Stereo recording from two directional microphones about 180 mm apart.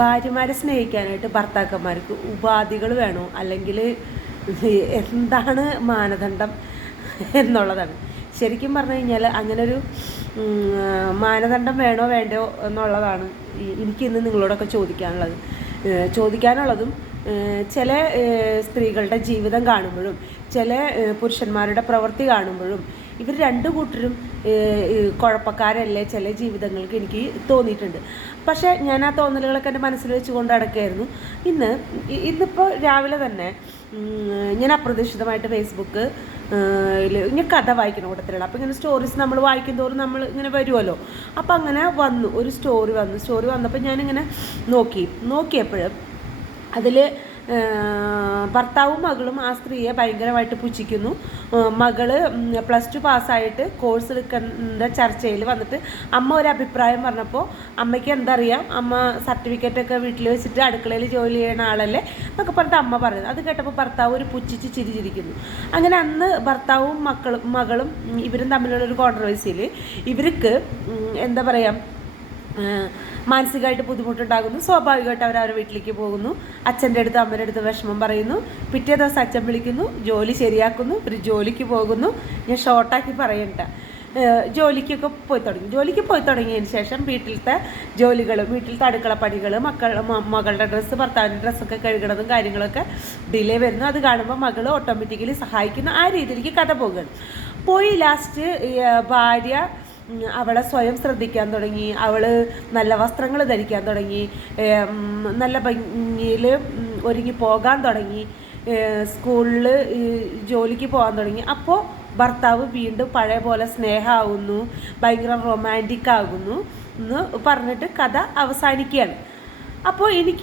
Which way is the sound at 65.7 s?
15° left (ahead or behind).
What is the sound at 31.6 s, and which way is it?
A woman's voice, 10° left (ahead or behind).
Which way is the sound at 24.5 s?
15° left (ahead or behind).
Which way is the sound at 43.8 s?
15° left (ahead or behind).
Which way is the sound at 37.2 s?
15° left (ahead or behind).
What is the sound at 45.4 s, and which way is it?
A woman's voice, 10° left (ahead or behind).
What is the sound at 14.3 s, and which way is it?
A woman's voice, 10° left (ahead or behind).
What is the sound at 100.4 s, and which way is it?
A woman's voice, 15° left (ahead or behind).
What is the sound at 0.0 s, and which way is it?
A woman's voice, 15° left (ahead or behind).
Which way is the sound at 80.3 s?
10° left (ahead or behind).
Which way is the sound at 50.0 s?
15° left (ahead or behind).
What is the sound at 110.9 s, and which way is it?
A woman's voice, 10° left (ahead or behind).